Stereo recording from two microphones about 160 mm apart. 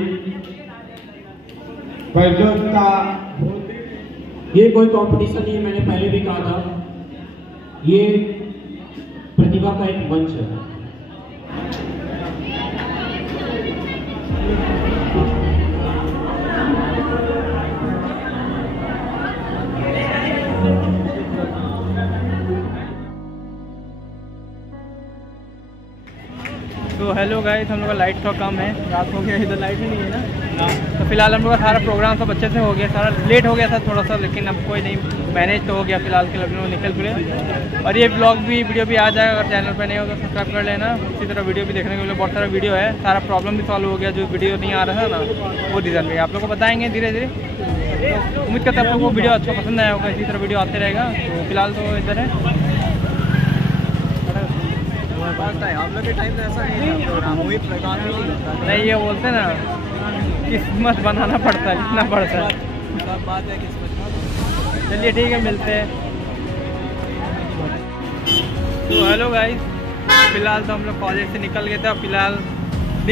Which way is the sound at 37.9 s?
5° left (ahead or behind).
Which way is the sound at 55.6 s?
20° right (ahead or behind).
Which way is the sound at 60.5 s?
10° left (ahead or behind).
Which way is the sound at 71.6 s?
5° right (ahead or behind).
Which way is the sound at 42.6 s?
5° left (ahead or behind).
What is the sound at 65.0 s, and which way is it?
Speech, 10° left (ahead or behind).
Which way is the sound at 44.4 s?
5° left (ahead or behind).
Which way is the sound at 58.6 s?
10° left (ahead or behind).